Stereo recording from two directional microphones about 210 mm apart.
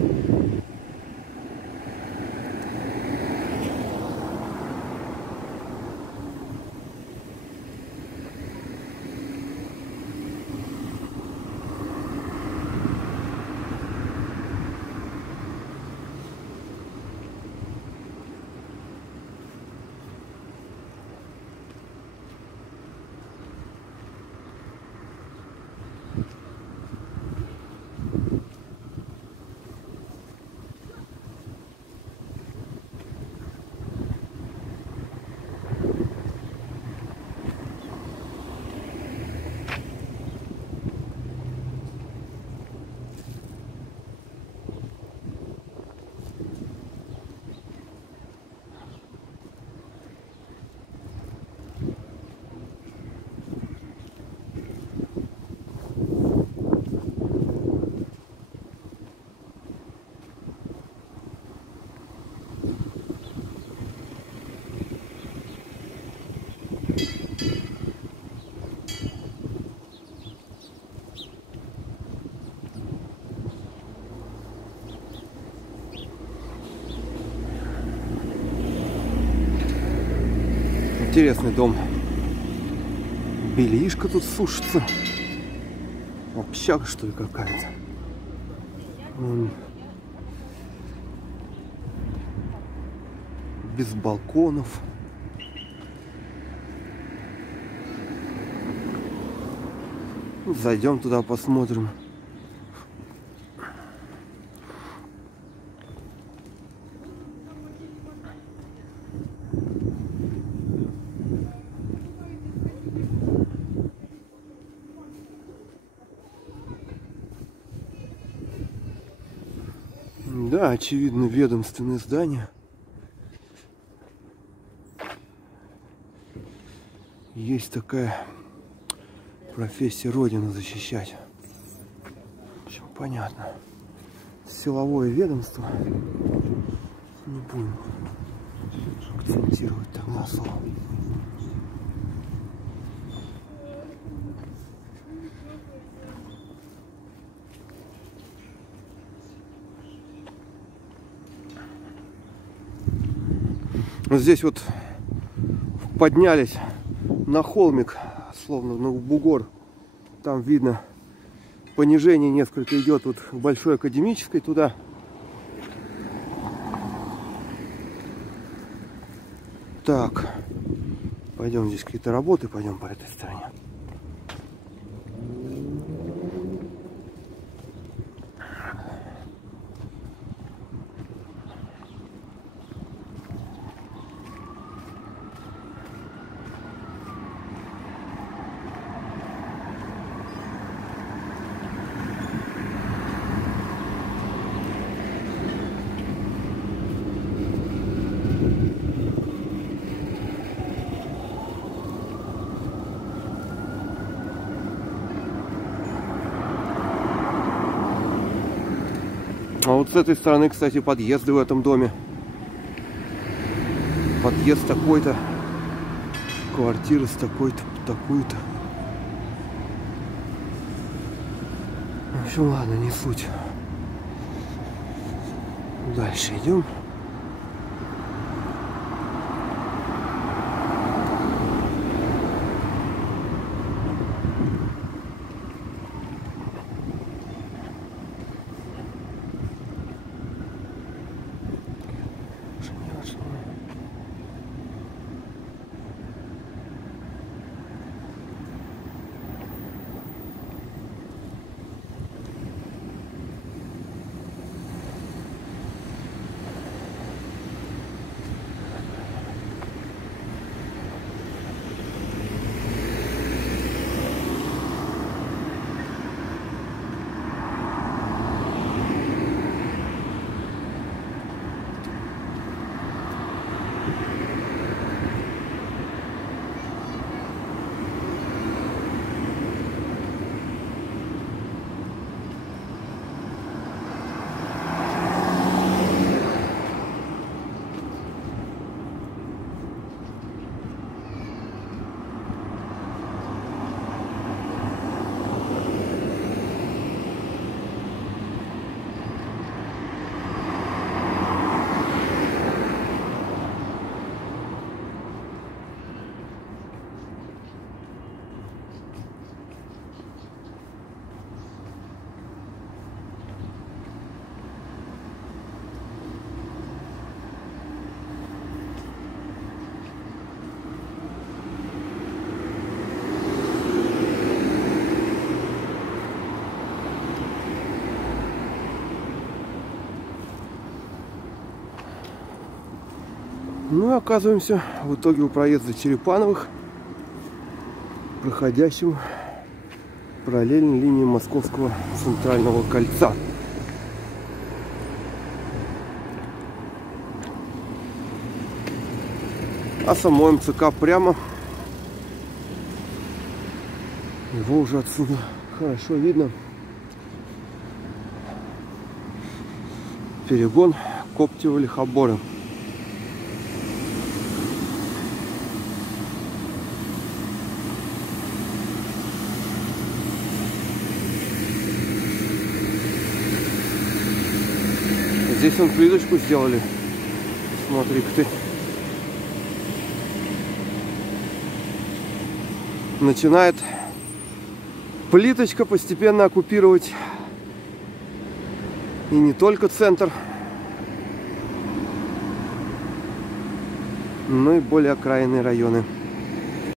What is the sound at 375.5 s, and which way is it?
Speech, 50° left (ahead or behind).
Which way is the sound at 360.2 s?
5° right (ahead or behind).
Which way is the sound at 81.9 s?
35° right (ahead or behind).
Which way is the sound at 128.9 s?
5° left (ahead or behind).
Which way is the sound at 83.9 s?
Centre (ahead or behind).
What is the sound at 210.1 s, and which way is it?
Speech, 5° left (ahead or behind).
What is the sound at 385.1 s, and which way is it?
Speech, 5° right (ahead or behind).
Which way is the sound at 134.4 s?
15° right (ahead or behind).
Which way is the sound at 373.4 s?
50° left (ahead or behind).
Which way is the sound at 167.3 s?
40° right (ahead or behind).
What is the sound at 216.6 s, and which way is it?
Speech, centre (ahead or behind).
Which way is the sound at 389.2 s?
Centre (ahead or behind).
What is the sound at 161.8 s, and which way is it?
Speech, centre (ahead or behind).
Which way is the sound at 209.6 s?
5° left (ahead or behind).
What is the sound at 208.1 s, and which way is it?
Vehicle, 35° left (ahead or behind).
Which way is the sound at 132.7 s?
5° left (ahead or behind).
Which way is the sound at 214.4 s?
Centre (ahead or behind).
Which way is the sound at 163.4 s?
10° right (ahead or behind).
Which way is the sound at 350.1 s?
Centre (ahead or behind).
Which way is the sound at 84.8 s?
30° right (ahead or behind).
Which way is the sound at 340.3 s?
15° left (ahead or behind).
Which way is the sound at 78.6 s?
30° right (ahead or behind).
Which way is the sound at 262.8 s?
50° left (ahead or behind).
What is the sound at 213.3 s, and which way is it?
Vehicle, 45° left (ahead or behind).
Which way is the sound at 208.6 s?
50° left (ahead or behind).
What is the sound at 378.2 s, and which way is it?
Speech, 10° right (ahead or behind).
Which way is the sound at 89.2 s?
10° left (ahead or behind).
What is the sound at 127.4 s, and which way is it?
Speech, 5° left (ahead or behind).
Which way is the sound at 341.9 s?
Centre (ahead or behind).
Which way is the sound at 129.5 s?
Centre (ahead or behind).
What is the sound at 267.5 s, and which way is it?
Vehicle, 10° left (ahead or behind).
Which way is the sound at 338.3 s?
15° right (ahead or behind).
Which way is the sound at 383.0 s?
Centre (ahead or behind).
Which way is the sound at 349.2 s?
45° left (ahead or behind).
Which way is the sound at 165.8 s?
50° left (ahead or behind).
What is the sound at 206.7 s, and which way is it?
Vehicle, centre (ahead or behind).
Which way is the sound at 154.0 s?
Centre (ahead or behind).